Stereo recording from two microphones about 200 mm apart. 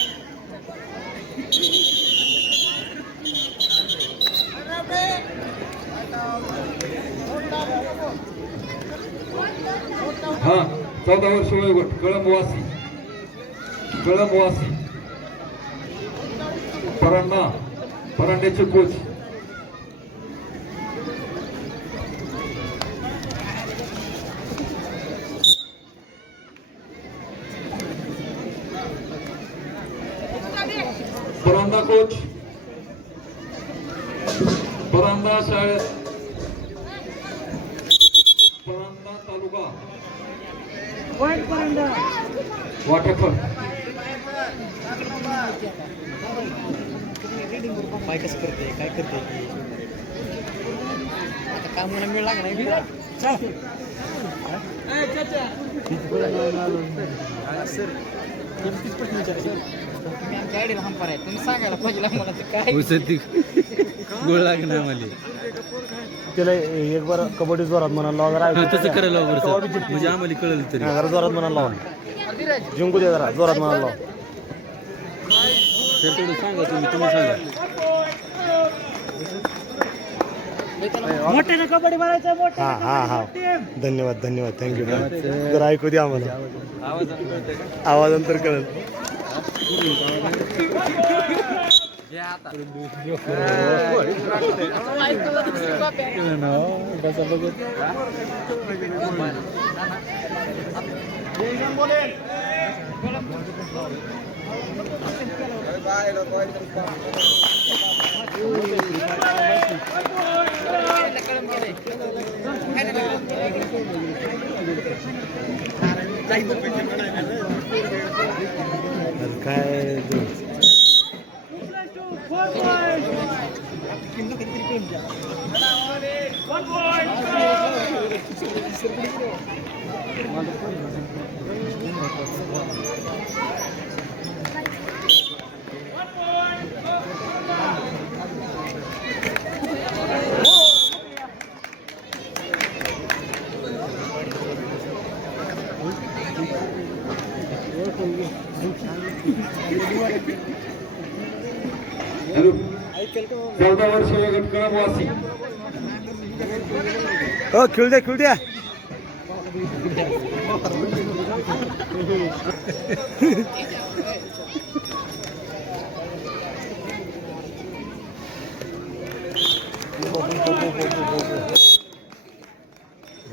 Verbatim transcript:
हा चौदा वर्ष वयोगट कळंबवासी कळंबवासी परांडा परांड्याचे कोच परांडा कोच परांडा शाळेत परांडा तालुका वाटेफळ काय कसं करते काय करते आता काम मला मिळ लागणार सर किमतीच प्रश्न विचार सर तुम्ही आमच्या आयडीला हंपार आहे तुम्ही सांगायला पाहिजे मला तर काय गोळ लागणार मला त्याला एक बार कबड्डी जोरात म्हणाला लावा तसं करायला म्हणजे आम्हाला कळलं तरी जरा जोरात म्हणाला लावा जिंकू दे जरा जोरात म्हणाला लावा तर तेवढं सांगा तुम्ही तुम्ही सांगा मोठ्यानं कबड्डी मारायचं मोठं हा हा हा धन्यवाद धन्यवाद थँक्यू जरा ऐकू द्या आम्हाला आवाजानंतर कळलं काय चौदा वर्ष वयोगट कळंबवासी हो खेळ द्या खेळ द्या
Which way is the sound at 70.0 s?
55° right (ahead or behind).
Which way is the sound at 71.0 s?
5° left (ahead or behind).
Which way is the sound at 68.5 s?
60° right (ahead or behind).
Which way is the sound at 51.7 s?
35° left (ahead or behind).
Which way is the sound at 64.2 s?
55° right (ahead or behind).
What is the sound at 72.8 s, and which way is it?
Speech, 10° left (ahead or behind).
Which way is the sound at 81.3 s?
60° left (ahead or behind).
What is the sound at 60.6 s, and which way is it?
Speech, 30° left (ahead or behind).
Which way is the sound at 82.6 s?
5° left (ahead or behind).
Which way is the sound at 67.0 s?
5° left (ahead or behind).